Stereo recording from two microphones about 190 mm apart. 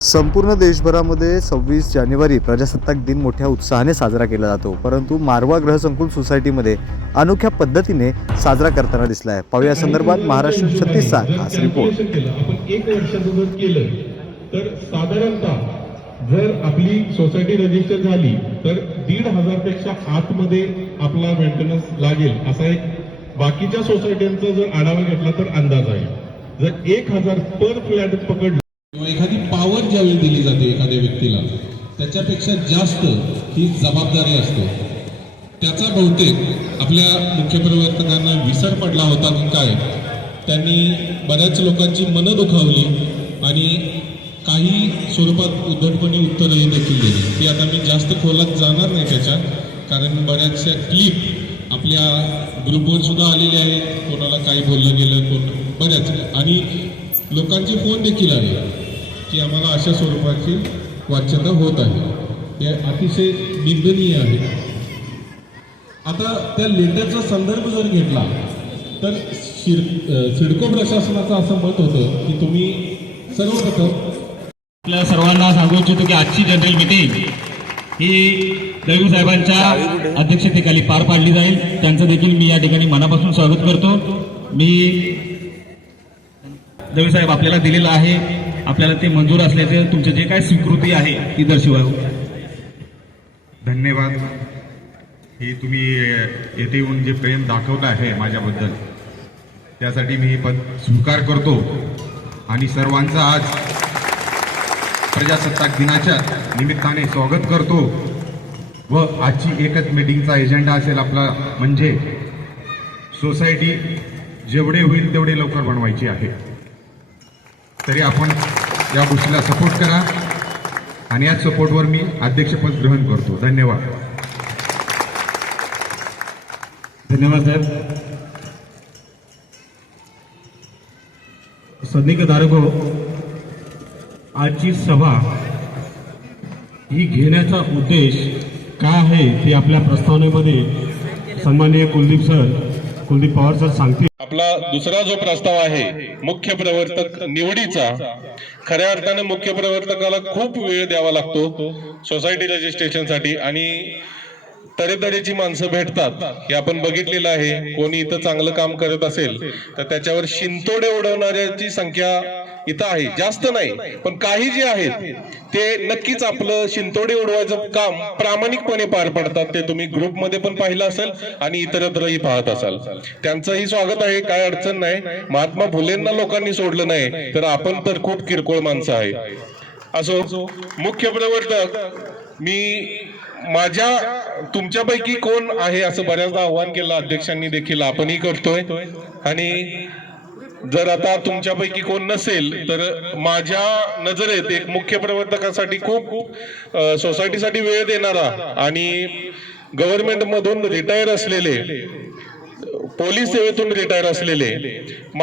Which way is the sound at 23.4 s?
5° right (ahead or behind).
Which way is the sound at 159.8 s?
20° right (ahead or behind).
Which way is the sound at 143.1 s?
35° right (ahead or behind).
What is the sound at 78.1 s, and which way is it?
A man's voice, 30° right (ahead or behind).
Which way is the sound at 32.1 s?
25° right (ahead or behind).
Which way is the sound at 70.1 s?
25° right (ahead or behind).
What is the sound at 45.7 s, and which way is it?
A man's voice, 20° right (ahead or behind).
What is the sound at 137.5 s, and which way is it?
A man's voice, 30° right (ahead or behind).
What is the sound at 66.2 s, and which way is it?
A man's voice, 20° right (ahead or behind).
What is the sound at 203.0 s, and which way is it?
A man's voice, 20° right (ahead or behind).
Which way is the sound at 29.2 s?
25° right (ahead or behind).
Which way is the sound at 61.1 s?
25° right (ahead or behind).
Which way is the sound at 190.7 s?
20° right (ahead or behind).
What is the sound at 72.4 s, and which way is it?
A man's voice, 25° right (ahead or behind).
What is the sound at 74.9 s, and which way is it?
Speech, 30° right (ahead or behind).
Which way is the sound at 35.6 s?
25° right (ahead or behind).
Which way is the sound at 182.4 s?
20° right (ahead or behind).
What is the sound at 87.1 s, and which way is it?
A man's voice, 30° right (ahead or behind).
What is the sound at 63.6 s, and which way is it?
A man's voice, 20° right (ahead or behind).